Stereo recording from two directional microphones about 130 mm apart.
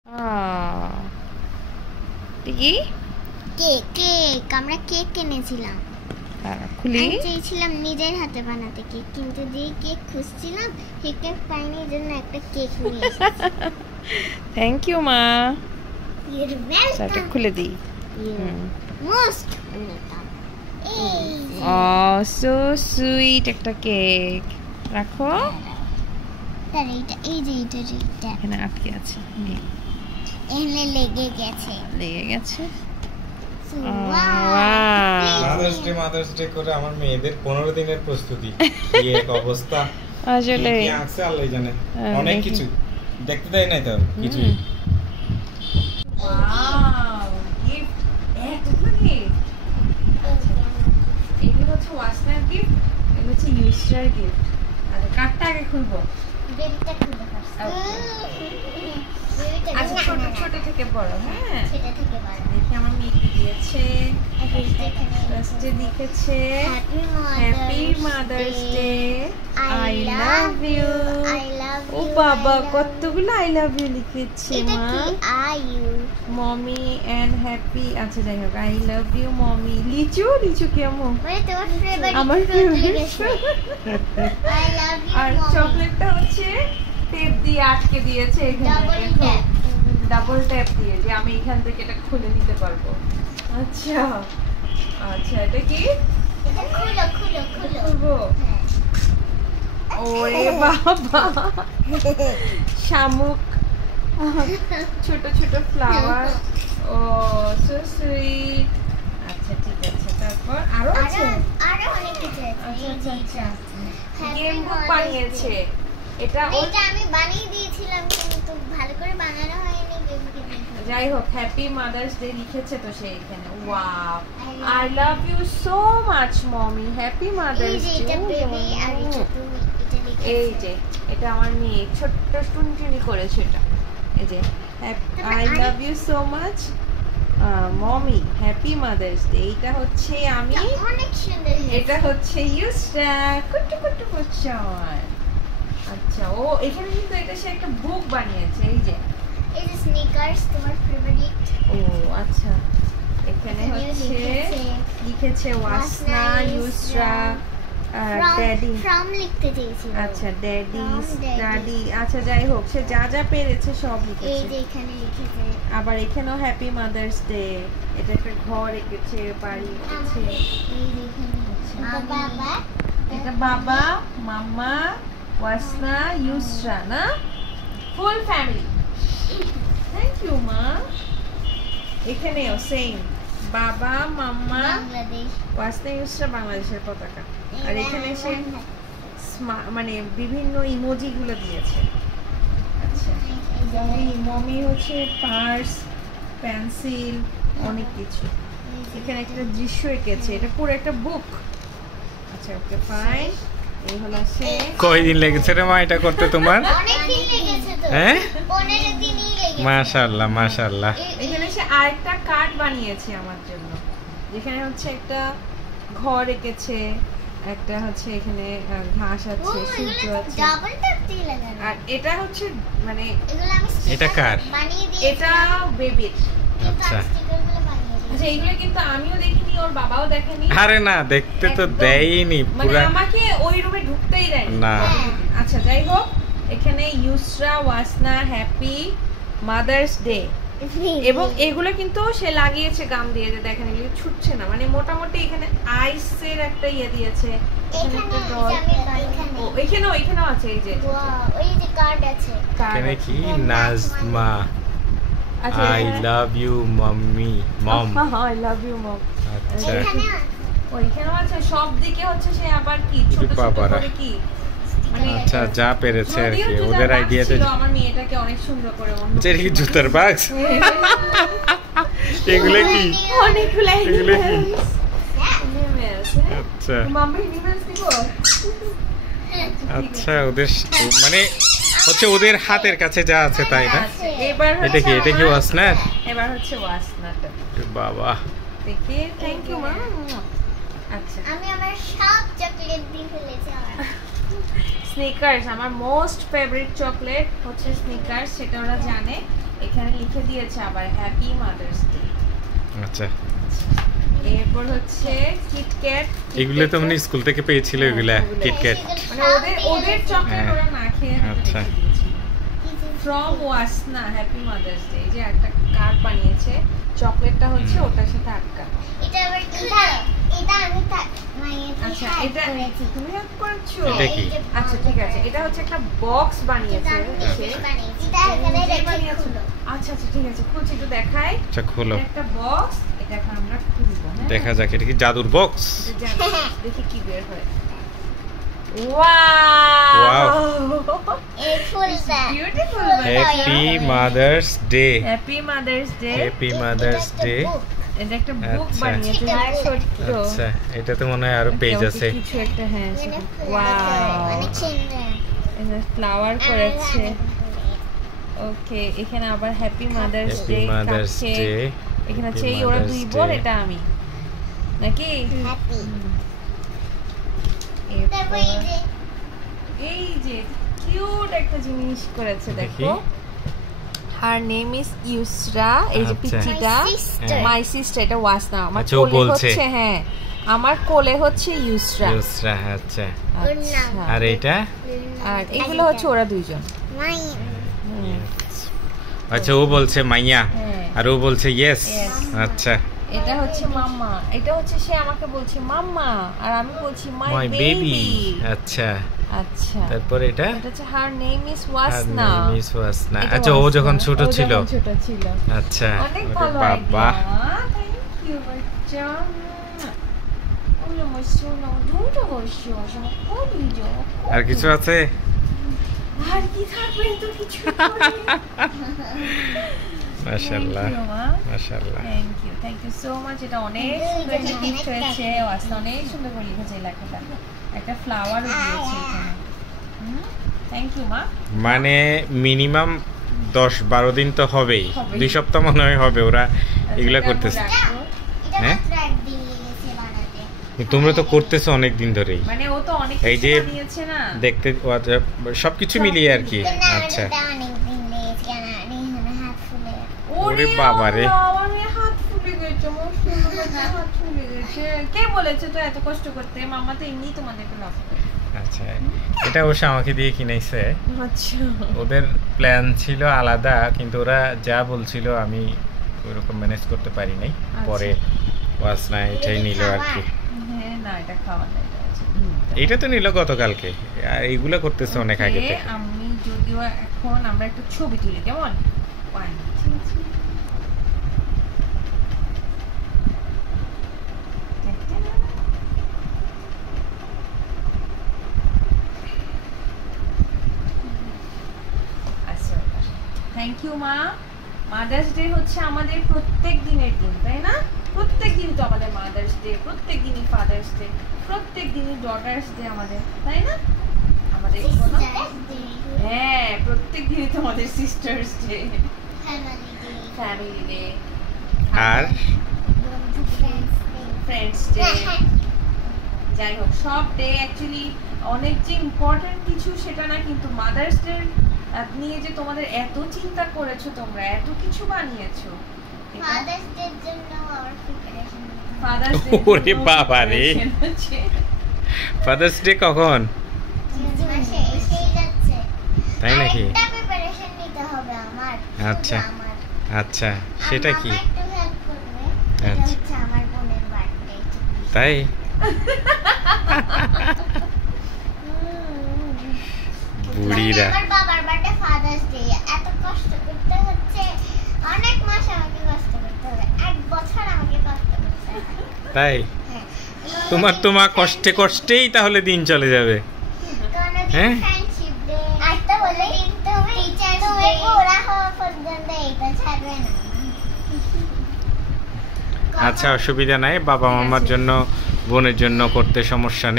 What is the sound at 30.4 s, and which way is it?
A child's voice, 90° right.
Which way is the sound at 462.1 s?
Centre (ahead or behind).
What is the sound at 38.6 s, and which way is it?
Speech, 5° left (ahead or behind).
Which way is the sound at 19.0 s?
45° left (ahead or behind).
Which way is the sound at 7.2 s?
65° left (ahead or behind).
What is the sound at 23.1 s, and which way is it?
Speech, 10° left (ahead or behind).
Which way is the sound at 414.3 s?
5° right (ahead or behind).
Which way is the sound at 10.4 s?
65° left (ahead or behind).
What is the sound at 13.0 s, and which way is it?
A woman's voice, centre (ahead or behind).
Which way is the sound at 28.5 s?
15° left (ahead or behind).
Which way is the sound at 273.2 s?
15° right (ahead or behind).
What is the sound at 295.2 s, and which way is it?
A woman's voice, 15° right (ahead or behind).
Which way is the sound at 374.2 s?
30° right (ahead or behind).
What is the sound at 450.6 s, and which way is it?
Speech, centre (ahead or behind).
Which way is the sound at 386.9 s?
10° right (ahead or behind).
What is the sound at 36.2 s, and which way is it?
A man's voice, 80° right.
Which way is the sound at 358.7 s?
65° right (ahead or behind).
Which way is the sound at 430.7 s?
15° right (ahead or behind).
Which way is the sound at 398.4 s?
Centre (ahead or behind).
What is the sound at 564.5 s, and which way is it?
A child's voice, 5° left (ahead or behind).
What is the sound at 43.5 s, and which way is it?
Speech, 50° right (ahead or behind).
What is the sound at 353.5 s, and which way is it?
A woman's voice, 60° right (ahead or behind).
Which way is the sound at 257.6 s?
Centre (ahead or behind).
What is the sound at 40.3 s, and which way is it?
Speech, 5° left (ahead or behind).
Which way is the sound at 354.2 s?
25° right (ahead or behind).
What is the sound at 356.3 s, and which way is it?
A child's voice, 40° right (ahead or behind).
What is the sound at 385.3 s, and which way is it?
Speech, 35° right (ahead or behind).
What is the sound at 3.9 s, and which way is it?
A child's voice, 90° left.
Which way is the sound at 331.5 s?
5° right (ahead or behind).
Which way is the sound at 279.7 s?
5° right (ahead or behind).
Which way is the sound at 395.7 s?
35° right (ahead or behind).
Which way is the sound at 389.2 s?
Centre (ahead or behind).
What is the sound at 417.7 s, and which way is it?
A woman's voice, 5° right (ahead or behind).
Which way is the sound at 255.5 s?
Centre (ahead or behind).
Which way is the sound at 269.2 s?
5° right (ahead or behind).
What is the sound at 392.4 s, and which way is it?
Speech, 5° right (ahead or behind).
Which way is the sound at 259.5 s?
5° right (ahead or behind).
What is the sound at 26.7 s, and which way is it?
A child's voice, 45° left (ahead or behind).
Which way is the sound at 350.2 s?
5° right (ahead or behind).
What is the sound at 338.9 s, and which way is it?
Speech, 10° right (ahead or behind).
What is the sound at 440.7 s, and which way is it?
Speech, 10° right (ahead or behind).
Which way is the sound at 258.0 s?
20° right (ahead or behind).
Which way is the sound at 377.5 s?
40° right (ahead or behind).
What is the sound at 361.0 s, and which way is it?
Speech, centre (ahead or behind).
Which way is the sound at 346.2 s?
Centre (ahead or behind).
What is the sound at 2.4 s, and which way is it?
A woman's voice, centre (ahead or behind).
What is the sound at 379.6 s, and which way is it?
Speech, 35° right (ahead or behind).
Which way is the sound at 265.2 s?
5° right (ahead or behind).